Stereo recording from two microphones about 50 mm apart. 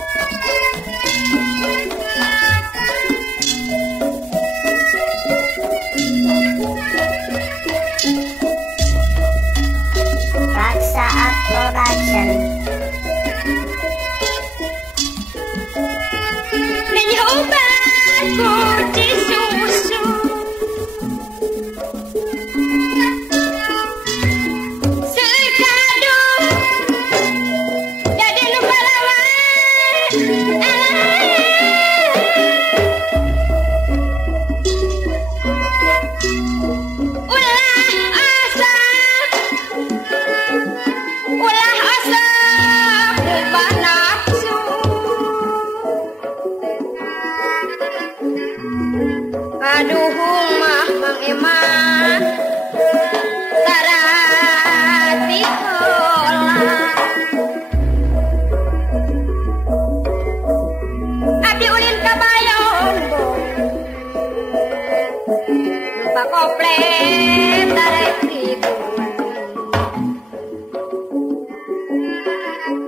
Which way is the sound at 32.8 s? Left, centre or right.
Left.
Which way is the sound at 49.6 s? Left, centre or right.
Left.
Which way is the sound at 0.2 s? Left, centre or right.
Left.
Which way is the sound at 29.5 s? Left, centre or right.
Left.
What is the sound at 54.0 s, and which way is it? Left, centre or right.
Music, left.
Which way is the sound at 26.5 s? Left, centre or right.
Left.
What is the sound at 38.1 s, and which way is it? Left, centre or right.
Music, left.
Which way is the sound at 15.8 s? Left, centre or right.
Centre.